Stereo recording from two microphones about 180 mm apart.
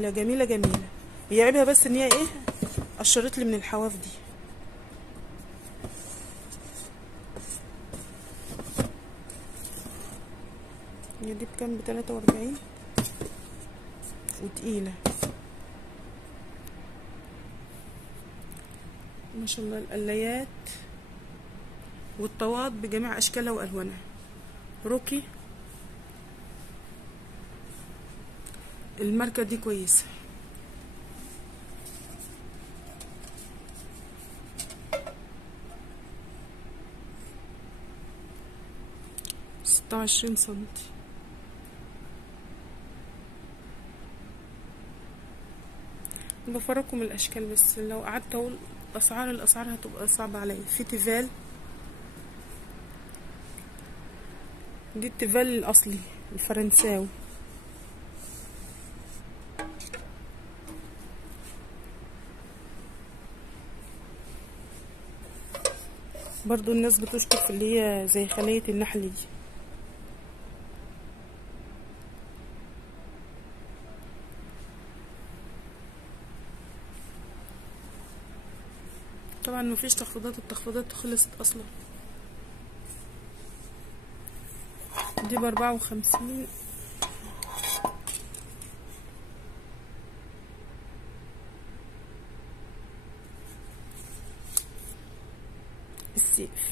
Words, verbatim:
جميله جميله. هي عيبها بس ان هي ايه قشرت لي من الحواف دي. هي دي بكام؟ بتلاتة واربعين وتقيله ما شاء الله. القلايات والطوات بجميع اشكالها والوانها. روكي الماركه دي كويسه. ستة وعشرين سنتي. بفرجكم الاشكال بس لو قعدت اقول اسعار الاسعار هتبقى صعبه عليا. في تيفال، دي التيفال الاصلي الفرنساوي. برضو الناس بتشكر في اللي هي زي خلية النحل دي. طبعا مفيش تخفيضات، التخفيضات خلصت اصلا. دي باربعة وخمسين. السيف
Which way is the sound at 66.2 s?
10° right (ahead or behind).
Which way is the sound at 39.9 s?
30° right (ahead or behind).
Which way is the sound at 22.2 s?
10° right (ahead or behind).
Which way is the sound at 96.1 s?
10° right (ahead or behind).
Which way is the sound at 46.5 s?
10° right (ahead or behind).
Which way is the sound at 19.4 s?
20° right (ahead or behind).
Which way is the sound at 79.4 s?
10° right (ahead or behind).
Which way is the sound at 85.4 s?
10° right (ahead or behind).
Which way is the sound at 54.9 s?
10° right (ahead or behind).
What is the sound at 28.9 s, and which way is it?
Speech, 20° right (ahead or behind).